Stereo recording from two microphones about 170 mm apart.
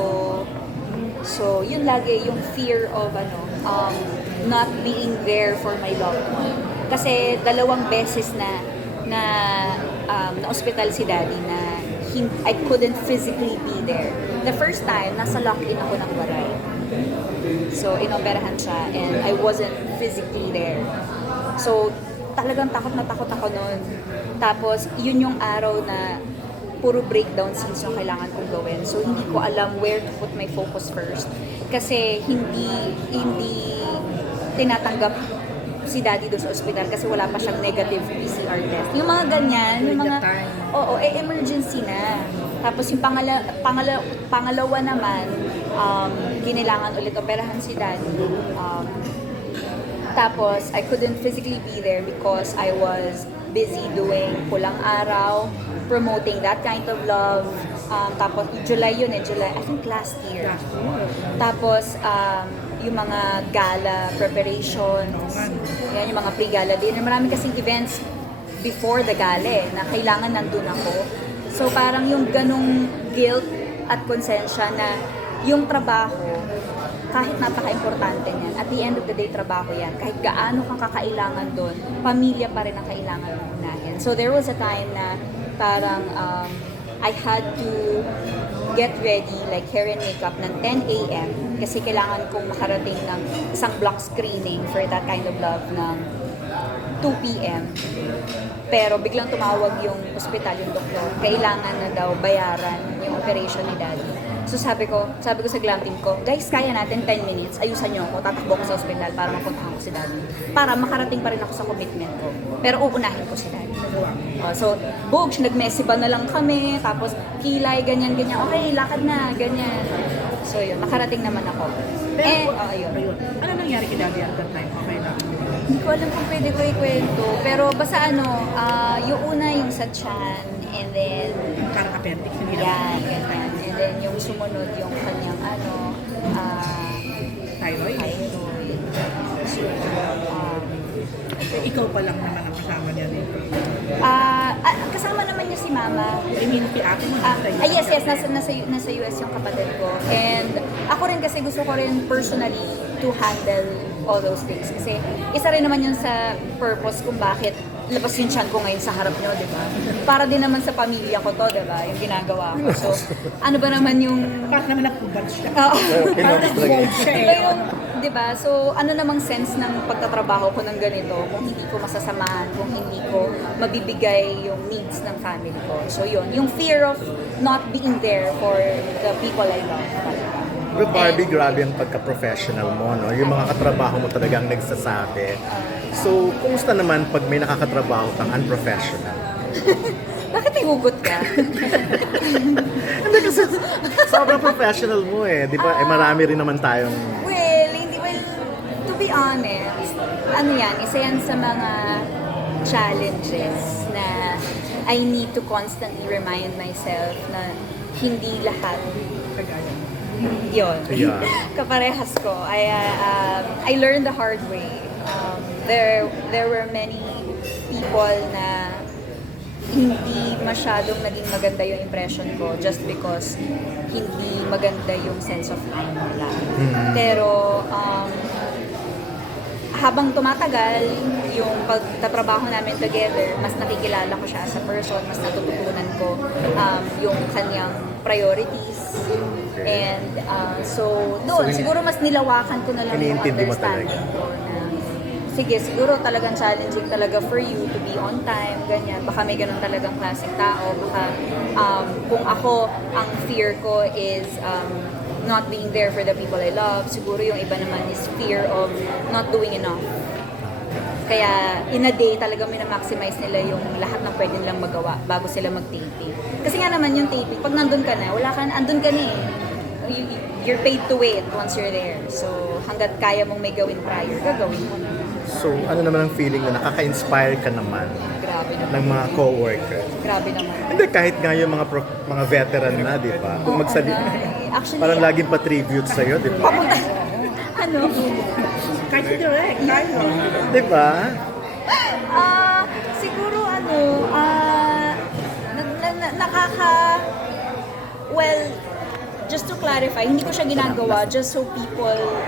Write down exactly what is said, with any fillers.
So, yun lagi, yung fear of ano, um, not being there for my loved one. Kasi dalawang beses na na um, na-hospital si Daddy na he, I couldn't physically be there. The first time, nasa lock-in ako ng Waray. So, inoperahan siya and I wasn't physically there. So, talagang takot na takot ako noon. Tapos, yun yung araw na puro breakdown scenes yung kailangan kong gawin. So, hindi ko alam where to put my focus first. Kasi, hindi, hindi tinatanggap si Daddy doon sa ospital kasi wala pa siyang negative P C R test. Yung mga ganyan, yung mga, oo, eh, emergency na. Tapos, yung pangala, pangala, pangalawa naman, um, kinailangan ulit operahan si Daddy. Um, tapos, I couldn't physically be there because I was busy doing Pulang Araw, promoting that kind of love. Um, tapos, July yun eh, July, I think last year. Tapos, um, yung mga gala preparations, yan, yung mga pre-gala dinner. Marami kasing events before the gala eh, na kailangan nandun ako. So, parang yung ganong guilt at konsensya na yung trabaho, kahit napaka-importante niyan, at the end of the day, trabaho yan. Kahit gaano kang kakailangan doon, pamilya pa rin ang kailangan mong unahin. So there was a time na parang um, I had to get ready, like hair and makeup, ng ten a m kasi kailangan kong makarating ng isang block screening for That Kind of Love ng two p m Pero biglang tumawag yung ospital, yung doktor, kailangan na daw bayaran yung operation ni Daddy. So sabi ko, sabi ko sa glam team ko, guys, kaya natin ten minutes, ayusan nyo ako, tatakbo ko sa ospital para mapuntahan ko si Daddy. Para makarating pa rin ako sa commitment ko. Pero uunahin ko si Daddy. Uh, so, Bogs, nag-messy ba na lang kami, tapos kilay, ganyan, ganyan, okay, lakad na, ganyan. So yun, makarating naman ako. Pero, eh, uh, ayun. ayun. Ano nangyari kay Daddy at that time? Okay na. Hindi ko alam kung pwede ko ikwento. Pero basta ano, uh, yung una yung sa tiyan, and then... Yung parang appendix. Yan, ganyan. And then yung sumunod yung kanyang ano, uh, thyroid. Thyroid. So, um, eh, ikaw pa lang naman ang kasama niya dito. Ah, uh, kasama naman niya si Mama. I mean, si ate mo. Uh, ah, yes, yes, nasa, nasa, nasa U S yung kapatid ko. And ako rin kasi gusto ko rin personally to handle all those things. Kasi Isa rin naman yun sa purpose kung bakit labas yung tiyan ko ngayon sa harap nyo, di ba? Para din naman sa pamilya ko to, di ba? Yung ginagawa ko. So, ano ba naman yung... Bakit naman nakubad siya? Oo. Diba yung, di ba? So, ano namang sense ng pagtatrabaho ko ng ganito kung hindi ko masasamahan, kung hindi ko mabibigay yung needs ng family ko. So, yun. Yung fear of not being there for the people I love. Pero Barbie, and, grabe ang pagka-professional mo, no? Yung mga katrabaho mo talagang nagsasabi. So, kumusta naman pag may nakakatrabaho kang unprofessional? Bakit ihugot ka? Hindi kasi sobrang professional mo eh. Di ba? Uh, eh, marami rin naman tayong... Well, hindi, well, to be honest, ano yan, isa yan sa mga challenges na I need to constantly remind myself na hindi lahat yun. Yeah. Kaparehas ko. I, uh, um, I learned the hard way. Um, there there were many people na hindi masyadong naging maganda yung impression ko just because hindi maganda yung sense of time nila. Mm-hmm. Pero um, habang tumatagal yung pagtatrabaho namin together, mas nakikilala ko siya as a person, mas natututunan ko um, yung kanyang priorities. And uh, so, doon, so, siguro mas nilawakan ko na lang yung understanding ko na sige, siguro talagang challenging talaga for you to be on time, ganyan. Baka may ganun talagang klaseng tao. Baka um, kung ako, ang fear ko is um, not being there for the people I love. Siguro yung iba naman is fear of not doing enough. Kaya in a day talaga mina-maximize nila yung lahat ng pwede nilang magawa bago sila mag-taping. Kasi nga naman yung taping, pag nandun ka na, wala ka na, andun ka na eh. You're paid to wait once you're there. So hanggat kaya mong may gawin prior, gagawin mo na. So ano naman ang feeling na nakaka-inspire ka naman? Grabe naman. Ng mga co-worker? Grabe naman. Hindi, kahit nga yung mga pro, mga veteran na, di ba? Kung magsalita, actually, parang laging pa-tribute sa'yo, di ba? Papunta, ano? Kahit direct, kahit mo. Di ba? Ah, siguro ano, ah, na, na, na, nakaka, well, just to clarify, hindi ko siya ginagawa just so people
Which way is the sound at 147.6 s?
15° left (ahead or behind).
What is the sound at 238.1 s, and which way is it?
A woman's voice, 10° left (ahead or behind).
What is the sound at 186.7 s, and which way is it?
A man's voice, centre (ahead or behind).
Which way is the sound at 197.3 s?
15° left (ahead or behind).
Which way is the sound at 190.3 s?
10° left (ahead or behind).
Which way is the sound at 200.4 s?
15° left (ahead or behind).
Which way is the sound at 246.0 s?
15° left (ahead or behind).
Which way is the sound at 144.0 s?
15° left (ahead or behind).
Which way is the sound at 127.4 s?
10° left (ahead or behind).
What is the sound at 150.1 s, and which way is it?
A woman's voice, 15° left (ahead or behind).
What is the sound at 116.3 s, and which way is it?
A woman's voice, 15° left (ahead or behind).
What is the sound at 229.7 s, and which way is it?
A woman's voice, 15° left (ahead or behind).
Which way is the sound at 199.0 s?
15° left (ahead or behind).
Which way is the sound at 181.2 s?
Centre (ahead or behind).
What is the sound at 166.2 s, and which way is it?
Speech, 75° left (ahead or behind).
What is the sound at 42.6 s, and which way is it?
A woman's voice, 15° left (ahead or behind).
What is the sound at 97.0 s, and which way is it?
A woman's voice, 15° left (ahead or behind).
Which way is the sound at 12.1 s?
15° left (ahead or behind).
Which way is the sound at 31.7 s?
10° left (ahead or behind).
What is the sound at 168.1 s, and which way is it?
A woman's voice, 10° left (ahead or behind).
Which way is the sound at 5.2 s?
10° left (ahead or behind).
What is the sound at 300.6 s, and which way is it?
A woman's voice, 10° left (ahead or behind).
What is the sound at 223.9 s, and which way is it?
A woman's voice, 15° left (ahead or behind).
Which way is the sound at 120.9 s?
15° left (ahead or behind).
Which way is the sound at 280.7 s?
Centre (ahead or behind).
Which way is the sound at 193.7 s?
20° left (ahead or behind).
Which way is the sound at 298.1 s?
15° left (ahead or behind).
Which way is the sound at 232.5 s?
10° left (ahead or behind).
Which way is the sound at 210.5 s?
10° left (ahead or behind).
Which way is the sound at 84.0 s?
15° left (ahead or behind).